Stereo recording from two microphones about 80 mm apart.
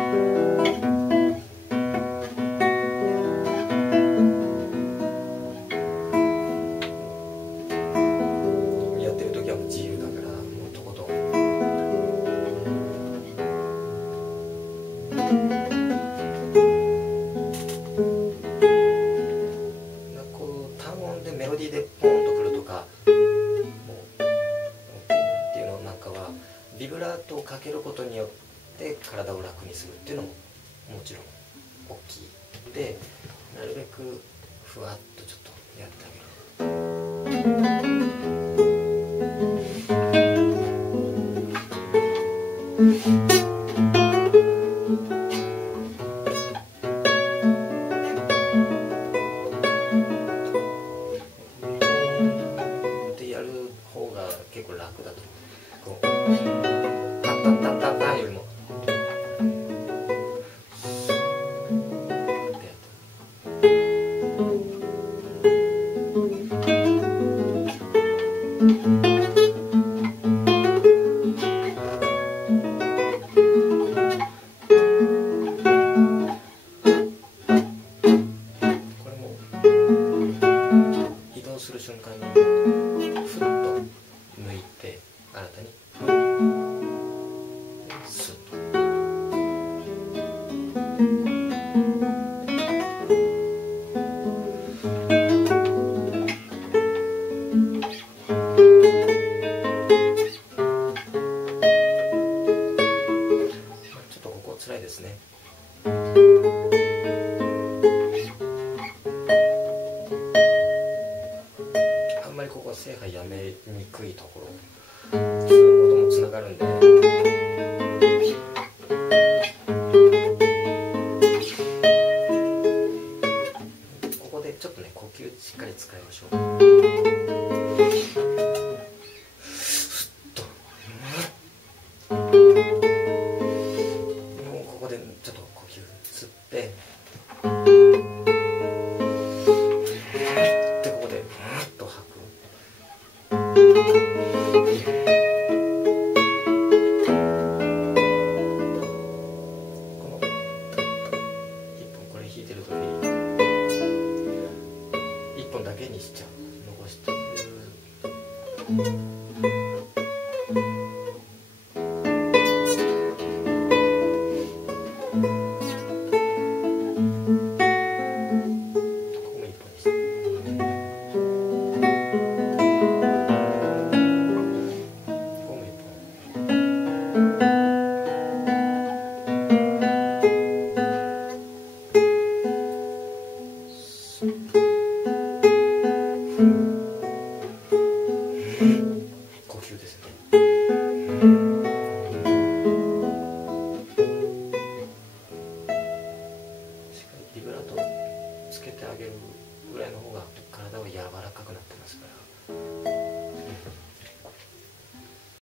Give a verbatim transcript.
やってる時はもう自由だから、もうとことん。こう単音でメロディーでポンとくるとか、もうピンっていうのなんかはビブラートをかけることによって体を楽にするっていうのももちろん大きいで、なるべくふわっとちょっとやってあげる。ってやる方が結構楽だと思う。こうタンタンタンタンタンよりも。する瞬間にふっと抜いて新たにスッと。ちょっとここ辛いですね。ここは声波やめにくいところ、そういうこともつながるんで、ここでちょっとね呼吸しっかり使いましょう。ふっと、もうここでちょっと呼吸吸って。だけにしちゃう、残してここも一本にしてここも一本。呼吸ですね。しっかりビブラートつけてあげるぐらいの方が体は柔らかくなってますから。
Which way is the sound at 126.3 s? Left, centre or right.
Centre.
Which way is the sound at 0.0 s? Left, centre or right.
Centre.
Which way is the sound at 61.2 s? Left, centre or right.
Centre.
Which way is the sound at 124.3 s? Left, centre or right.
Centre.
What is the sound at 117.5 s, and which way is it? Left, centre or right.
Music, centre.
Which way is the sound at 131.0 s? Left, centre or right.
Centre.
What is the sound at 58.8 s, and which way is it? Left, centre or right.
Music, centre.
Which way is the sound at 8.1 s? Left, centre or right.
Centre.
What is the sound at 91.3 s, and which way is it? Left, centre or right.
Music, centre.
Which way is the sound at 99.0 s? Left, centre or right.
Centre.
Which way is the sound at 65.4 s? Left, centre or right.
Centre.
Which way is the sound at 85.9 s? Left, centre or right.
Centre.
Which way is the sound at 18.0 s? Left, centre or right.
Centre.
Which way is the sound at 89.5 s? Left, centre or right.
Centre.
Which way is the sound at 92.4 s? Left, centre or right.
Centre.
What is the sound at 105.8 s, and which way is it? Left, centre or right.
Music, centre.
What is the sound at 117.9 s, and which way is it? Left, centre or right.
Music, centre.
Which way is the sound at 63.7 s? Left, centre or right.
Centre.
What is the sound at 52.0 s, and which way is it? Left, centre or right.
Music, centre.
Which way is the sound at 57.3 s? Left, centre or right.
Centre.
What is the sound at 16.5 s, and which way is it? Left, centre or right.
Music, centre.